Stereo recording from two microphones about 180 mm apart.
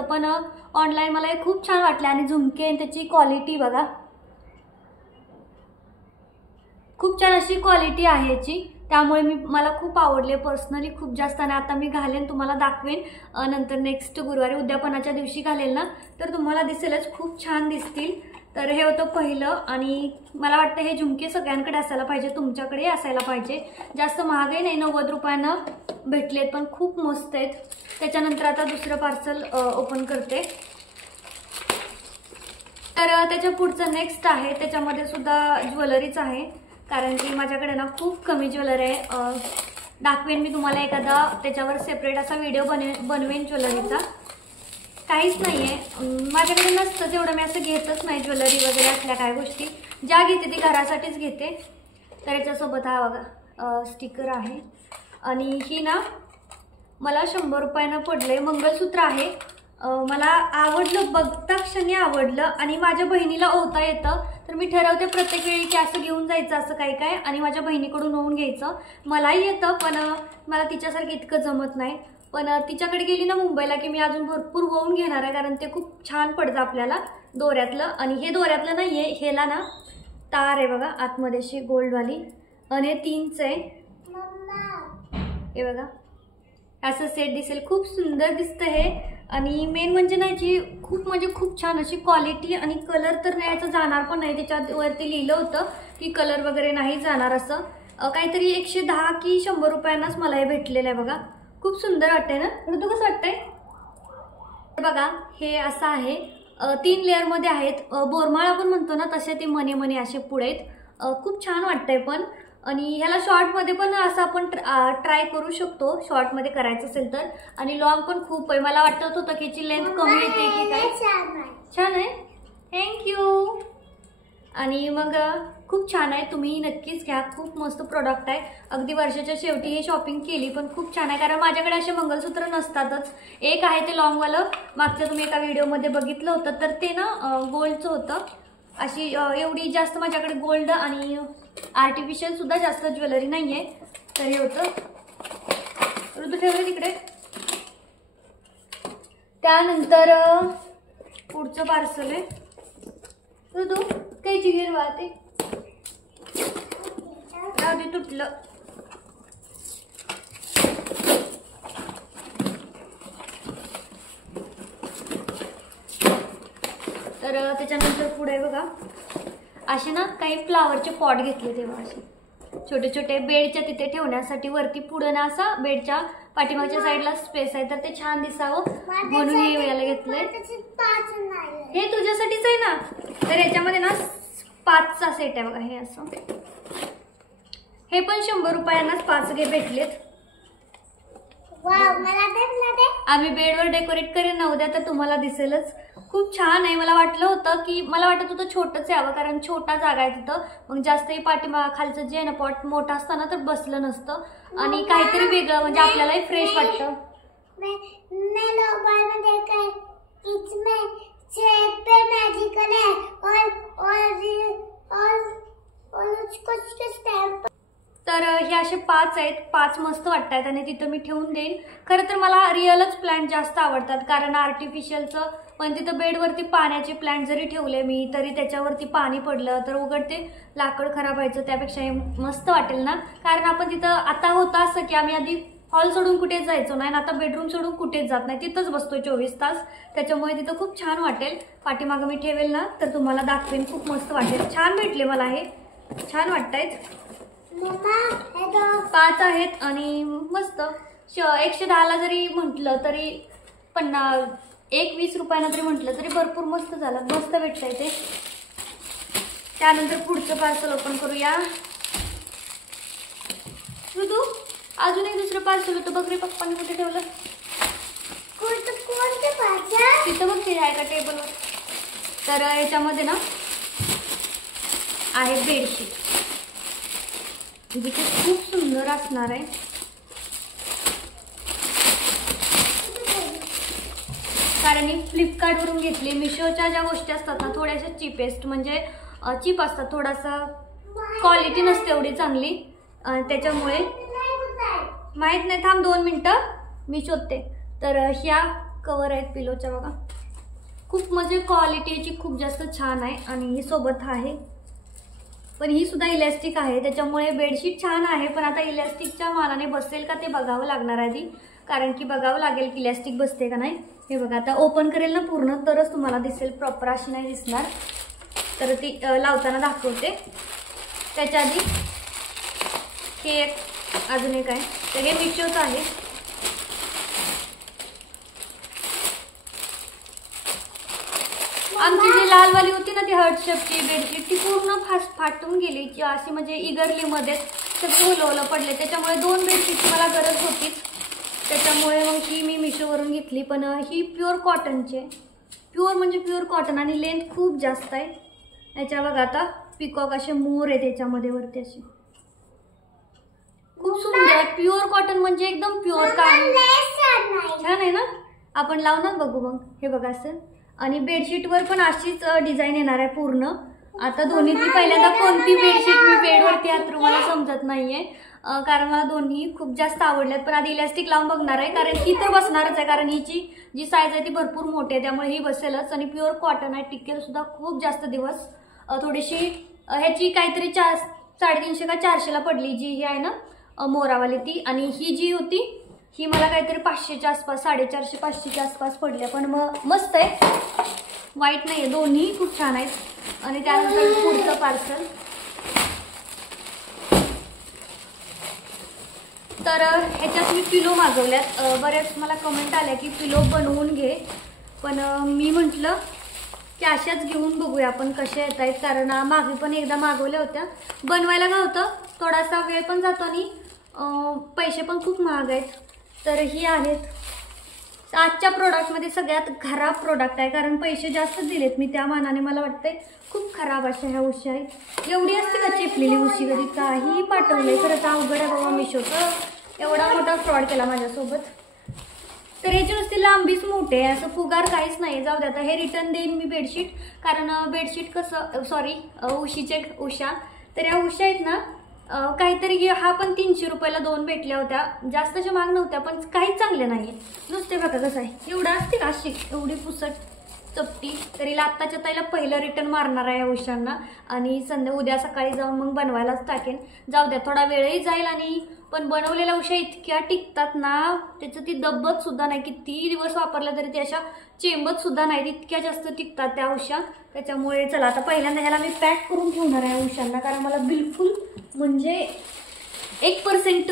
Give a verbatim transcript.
पण ऑनलाईन मला हे खूप छान वाटले आणि झुमके आणि त्याची क्वालिटी बघा, खूप छान अशी क्वालिटी आहे याची, त्यामुळे मी मला खूप आवडले पर्सनली खूप जास्त. आणि आता मी घालेन, तुम्हाला दाखवेन नंतर नेक्स्ट गुरुवारी उद्यापनाच्या दिवशी घालेल ना, तर तुम्हाला दिसेलच, खूप छान दिसतील. तर हे होतं पहिलं. आणि मला वाटतं हे झुमके सगळ्यांकडे असायला पाहिजे, तुमच्याकडे असायला पाहिजे. जास्त महागही नाही, नव्वद रुपयांना भेटलेत पण खूप मस्त आहेत. त्याच्यानंतर आता दुसरं पार्सल ओपन करते. तर त्याच्या पुढचं नेक्स्ट आहे, त्याच्यामध्ये सुद्धा ज्वेलरीच आहे, कारण की माझ्याकडे ना खूप कमी ज्वेलरी आहे. दाखवेन मी तुम्हाला एखादा त्याच्यावर सेपरेट असा व्हिडिओ बनवे बनवेन ज्वेलरीचा. काहीच नाही आहे माझ्याकडे, नसतं तेवढं, मी असं घेतच नाही ज्वेलरी वगैरे असल्या काय गोष्टी, ज्या घेते ती घरासाठीच घेते. तर याच्यासोबत हा बघा स्टिकर आहे. आणि ही ना मला शंभर रुपयानं पडले, मंगळसूत्र आहे. मला आवडलं, बघता क्षणी आवडलं. आणि माझ्या बहिणीला ओवता येतं, तर मी ठरवते प्रत्येक वेळी की असं घेऊन जायचं असं काय काय आणि माझ्या बहिणीकडून ओवून घ्यायचं. मलाही येतं पण मला तिच्यासारखं इतकं जमत नाही. पण तिच्याकडे गेली ना मुंबईला की मी अजून भरपूर ओवून घेणार आहे, कारण ते खूप छान पडतं आपल्याला दोऱ्यातलं. आणि हे दोऱ्यातलं नाही आहे, हेला ना तार आहे बघा आतमध्ये अशी गोल्डवाली, आणि हे तीनच आहे. हे बघा असं सेट दिसेल, खूप सुंदर दिसतं हे. आणि मेन म्हणजे ना जी खूप म्हणजे खूप छान अशी क्वालिटी, आणि कलर तर नाही याचा जाणार पण नाही. त्याच्यावरती लिहिलं होतं की कलर वगैरे नाही जाणार असं. काहीतरी एकशे दहा की शंभर रुपयांनाच मला हे भेटलेलं आहे बघा. खूप सुंदर वाटतंय ना, ऋतू कसं वाटतंय बघा. हे असं आहे, तीन लेअरमध्ये आहेत. बोरमाळ आपण म्हणतो ना तसे ते मने मने असे पुढे आहेत. खूप छान वाटतंय पण. आणि ह्याला शॉर्टमध्ये पण असं आपण ट्राय करू शकतो, शॉर्टमध्ये करायचं असेल तर. आणि लॉंग पण खूप आहे. मला वाटत होतं की याची लेंथ कमी येते की काय. छान आहे, थँक्यू. आणि मग खूप छान आहे, तुम्ही नक्कीच घ्या, खूप मस्त प्रोडक्ट आहे. अगदी वर्षाच्या शेवटी हे शॉपिंग केली पण खूप छान आहे, कारण माझ्याकडे असे मंगळसूत्र नसतातच. एक आहे ते लॉंगवालं, मागच्या तुम्ही एका व्हिडिओमध्ये बघितलं होतं, तर ते ना गोल्डचं होतं. अशी एवढी जास्त माझ्याकडे गोल्ड आणि आर्टिफिशियल सुद्धा जास्त ज्वेलरी नाही आहे. तर हे होतं, ऋतू ठेवलं तिकडे. त्यानंतर पुढचं पार्सल आहे. ऋतू कायची घेर वाहते, राहू तुटलं. तर त्याच्यानंतर पुढे बघा असे ना काही फ्लावरचे पॉट घेतले, तेव्हा असे छोटे छोटे बेडच्या तिथे ठेवण्यासाठी. वरती पुढे ना असा बेडच्या पाठीमागच्या साईडला स्पेस आहे, तर ते छान दिसावं म्हणून हे वेळेला घेतलंय. हे तुझ्यासाठीच आहे ना. तर याच्यामध्ये ना पाचचा सेट आहे बघा. हे असं, हे पण शंभर रुपयांनाच पाच घे भेटलेत. आम्ही बेडवर डेकोरेट करेन ना उद्या, तर तुम्हाला दिसेलच. खूप छान आहे. मला वाटलं होतं की मला वाटत होतं छोटंच यावं, कारण छोटा जागा आहे तिथं, मग जास्तही पाठीमा खालचं जे आहे ना पॉट मोठा असताना तर बसलं नसतं. आणि काहीतरी वेगळं म्हणजे आपल्यालाही फ्रेश वाटतं. तर हे असे पाच आहेत, पाच मस्त वाटतात आणि तिथं मी ठेवून देईन. खरं तर मला रिअलच प्लांट जास्त आवडतात, कारण आर्टिफिशियलचं पण तिथं बेडवरती पाण्याचे प्लांट जरी ठेवले मी तरी त्याच्यावरती पाणी पडलं तर उघड ते लाकड खराब व्हायचं, त्यापेक्षा हे मस्त वाटेल ना. कारण आपण तिथं आता होतं असं की आम्ही आधी हॉल सोडून कुठेच जायचो नाही, आता बेडरूम सोडून कुठेच जात नाही, तिथंच बसतो चोवीस तास. त्याच्यामुळे तिथं खूप छान वाटेल. पाठीमागं मी ठेवेल ना तर तुम्हाला दाखवेन, खूप मस्त वाटेल. छान भेटले मला, हे छान वाटतायत. पाच आहेत आणि मस्त एकशे दहाला जरी म्हटलं तरी पन्नास एक वीस रुपयानं जरी म्हटलं तरी भरपूर मस्त झालं, मस्त भेटतंय ते. त्यानंतर पुढचं पार्सल ओपन करूया. ऋतू अजून एक दुसरं पार्सल होतं बघ रे, पप्पांनी कुठे ठेवलं? तिथं बघ ते आहे का टेबलवर. तर याच्यामध्ये ना आहे बेडशीट, जी की खूप सुंदर असणार आहे. कारण मी फ्लिपकार्टवरून घेतले. मिशोच्या ज्या गोष्टी असतात ना थोड्याशा चीपेस्ट म्हणजे चीप असतात, थोडासा क्वालिटी नसते एवढी चांगली, त्याच्यामुळे माहीत नाही. थांब दोन मिनटं मी शोधते. तर ह्या कवर आहेत पिलोच्या बघा, खूप म्हणजे क्वालिटीची खूप जास्त छान आहे. आणि ही सोबत आहे, पण ही सुद्धा इलॅस्टिक आहे, त्याच्यामुळे बेडशीट छान आहे. पण आता इलॅस्टिकच्या मानाने बसेल का ते बघावं लागणार आधी, कारण की बघावं लागेल की इलॅस्टिक बसते का नाही. हे बघा आता ओपन करेल ना पूर्ण तरच तुम्हाला दिसेल, प्रॉपर अशी नाही दिसणार. तर ती लावताना दाखवते. त्याच्या आधी हे एक अजून एक आहे, तर हे मिशोचं आहे. आमची जी लालवाली होती ना ती हार्ट शेपची बेडशीट, ती पूर्ण फास्ट फाटून गेली की अशी म्हणजे इगरली मध्ये सगळे ओलं ओलं पडले. त्याच्यामुळे दोन बेडशीटची मला गरज होतीच, त्याच्यामुळे मग ही मी मिशोवरून घेतली. पण ही प्युअर कॉटनची आहे, प्युअर म्हणजे प्युअर कॉटन, आणि लेंथ खूप जास्त आहे. याच्या बघा आता पिकॉक असे मोर आहे त्याच्यामध्ये वरती असे, खूप सुंदर. प्युअर कॉटन म्हणजे एकदम प्युअर काय छान आहे ना. आपण लावणार बघू मग. हे बघा असं, आणि बेडशीटवर पण अशीच डिझाईन येणार आहे पूर्ण. आता दोन्हीतली पहिल्यांदा कोणती बेडशीट मी बेडवरती हातरू मला समजत नाहीये, कारण मला दोन्ही खूप जास्त आवडल्यात. पण आधी इलॅस्टिक लावून बघणार आहे, कारण ही तर बसणारच आहे, कारण हिची जी साईज आहे ती भरपूर मोठी आहे, त्यामुळे ही बसेलच. आणि प्युअर कॉटन आहे, टिकेल सुद्धा खूप जास्त दिवस. थोडीशी ह्याची काहीतरी चार साडेतीनशे का चारशेला पडली जी ही आहे ना मोरावाली ती, आणि ही जी होती ही मला काहीतरी पाचशेच्या आसपास, साडेचारशे पाचशेच्या आसपास पडल्या. पण मग मस्त आहे, वाईट नाही आहे, दोन्ही खूप छान आहेत. आणि त्यानंतर पुढचं पार्सल. तर ह्याच्यात मी पिलो मागवल्यात. बऱ्याच मला कमेंट आल्या की पिलो बनवून घे, पण मी म्हटलं की अशाच घेऊन बघूया आपण कशा येत आहेत, कारण मागे पण एकदा मागवल्या होत्या. बनवायला काय होतं, थोडासा वेळ पण जातो आणि पैसे पण खूप महाग आहेत. तर ही आहेत आजच्या प्रोडक्टमध्ये सगळ्यात खराब प्रोडक्ट आहे, कारण पैसे जास्त दिलेत मी त्या मानाने. मला वाटतंय खूप खराब अशा ह्या उशी आहेत. एवढी असते का चेपलेली उशी कधी, काही पाठवलंय. खरंच अवघड आहे बाबा मिशोचं, एवढा मोठा फ्रॉड केला माझ्यासोबत. तर ह्याची नुसती लांबीच मोठी आहे, असं फुगार काहीच नाही. जाऊ दे आता, हे रिटर्न देईन मी बेडशीट. कारण बेडशीट कसं सॉरी उशीचे उशा, तर या उशा आहेत ना काहीतरी हा पण तीनशे रुपयाला दोन भेटल्या होत्या, जास्तच्या महाग नव्हत्या, पण काहीच चांगल्या नाही. नुसते बघा कसं आहे, एवढं असते का अशी एवढी पुसट चपटी. तरी आत्ताच्या ताईला पहिलं रिटर्न मारणार आहे या उशांना, आणि संध्या उद्या सकाळी जाऊन मग बनवायलाच टाकेन. जाऊ द्या, थोडा वेळही जाईल. आणि पण बनवलेल्या उशा इतक्या टिकतात ना, त्याचं ती दब्बत सुद्धा नाही, किती दिवस वापरल्या तरी ती अशा चेंबत सुद्धा नाही, इतक्या जास्त टिकतात त्या उशा. त्याच्यामुळे चला आता पहिल्यांदा ह्याला मी पॅक करून ठेवणार आहे उशांना, कारण मला बिलकुल म्हणजे एक पर्सेंट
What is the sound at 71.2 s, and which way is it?
A woman's voice, centre (ahead or behind).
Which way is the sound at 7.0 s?
10° left (ahead or behind).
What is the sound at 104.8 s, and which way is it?
A woman's voice, centre (ahead or behind).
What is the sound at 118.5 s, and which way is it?
A woman's voice, 5° left (ahead or behind).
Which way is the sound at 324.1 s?
Centre (ahead or behind).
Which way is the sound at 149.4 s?
15° left (ahead or behind).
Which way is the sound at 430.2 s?
5° left (ahead or behind).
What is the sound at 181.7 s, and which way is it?
A woman's voice, 5° left (ahead or behind).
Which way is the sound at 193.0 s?
Centre (ahead or behind).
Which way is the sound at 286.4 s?
Centre (ahead or behind).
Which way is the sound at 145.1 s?
5° left (ahead or behind).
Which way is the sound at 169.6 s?
5° left (ahead or behind).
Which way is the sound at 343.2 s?
Centre (ahead or behind).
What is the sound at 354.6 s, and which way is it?
A woman's voice, 5° left (ahead or behind).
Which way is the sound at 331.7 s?
Centre (ahead or behind).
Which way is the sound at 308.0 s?
5° left (ahead or behind).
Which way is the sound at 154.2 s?
10° left (ahead or behind).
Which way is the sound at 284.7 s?
5° left (ahead or behind).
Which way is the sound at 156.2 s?
Centre (ahead or behind).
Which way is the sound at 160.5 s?
5° right (ahead or behind).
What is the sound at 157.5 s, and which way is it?
Speech, 5° left (ahead or behind).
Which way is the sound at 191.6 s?
30° left (ahead or behind).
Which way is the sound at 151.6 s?
Centre (ahead or behind).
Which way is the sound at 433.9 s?
Centre (ahead or behind).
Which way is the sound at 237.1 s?
Centre (ahead or behind).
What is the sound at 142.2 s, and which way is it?
A woman's voice, centre (ahead or behind).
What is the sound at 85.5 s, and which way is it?
A woman's voice, 5° left (ahead or behind).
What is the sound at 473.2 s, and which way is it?
A woman's voice, centre (ahead or behind).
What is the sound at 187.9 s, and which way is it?
A woman's voice, centre (ahead or behind).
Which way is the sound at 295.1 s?
Centre (ahead or behind).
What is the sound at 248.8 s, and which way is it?
A woman's voice, 5° left (ahead or behind).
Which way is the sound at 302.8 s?
5° left (ahead or behind).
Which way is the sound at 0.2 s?
Centre (ahead or behind).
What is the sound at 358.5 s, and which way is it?
A woman's voice, centre (ahead or behind).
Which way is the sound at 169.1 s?
10° right (ahead or behind).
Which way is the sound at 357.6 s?
5° left (ahead or behind).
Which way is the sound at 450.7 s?
5° left (ahead or behind).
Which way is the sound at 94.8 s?
Centre (ahead or behind).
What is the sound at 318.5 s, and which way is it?
A woman's voice, centre (ahead or behind).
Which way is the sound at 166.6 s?
Centre (ahead or behind).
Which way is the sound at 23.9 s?
5° left (ahead or behind).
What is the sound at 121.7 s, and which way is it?
A woman's voice, 10° left (ahead or behind).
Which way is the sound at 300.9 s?
5° left (ahead or behind).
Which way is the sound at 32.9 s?
Centre (ahead or behind).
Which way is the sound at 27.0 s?
10° left (ahead or behind).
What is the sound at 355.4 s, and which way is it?
Child singing, centre (ahead or behind).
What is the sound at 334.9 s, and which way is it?
A woman's voice, centre (ahead or behind).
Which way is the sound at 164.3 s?
Centre (ahead or behind).